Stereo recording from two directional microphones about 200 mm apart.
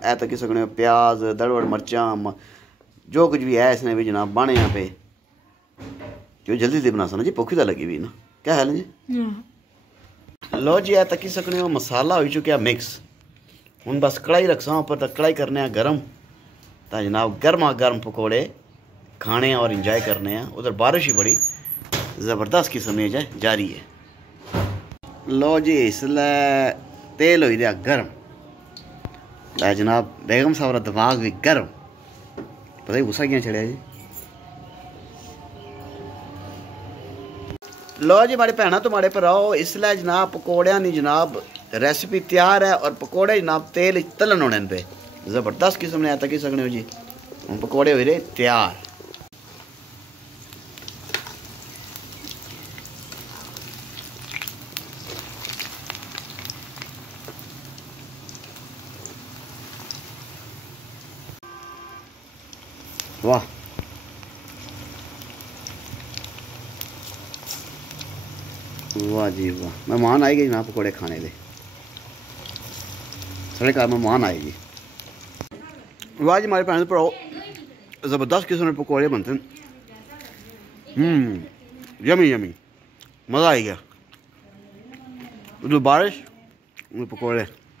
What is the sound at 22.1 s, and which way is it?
A man's voice, 5° left (ahead or behind).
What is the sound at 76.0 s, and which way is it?
Speech, centre (ahead or behind).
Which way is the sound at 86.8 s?
5° left (ahead or behind).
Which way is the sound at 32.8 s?
5° left (ahead or behind).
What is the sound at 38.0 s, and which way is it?
A man's voice, 5° right (ahead or behind).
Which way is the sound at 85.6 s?
5° left (ahead or behind).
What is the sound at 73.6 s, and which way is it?
Speech, 10° left (ahead or behind).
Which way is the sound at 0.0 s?
Centre (ahead or behind).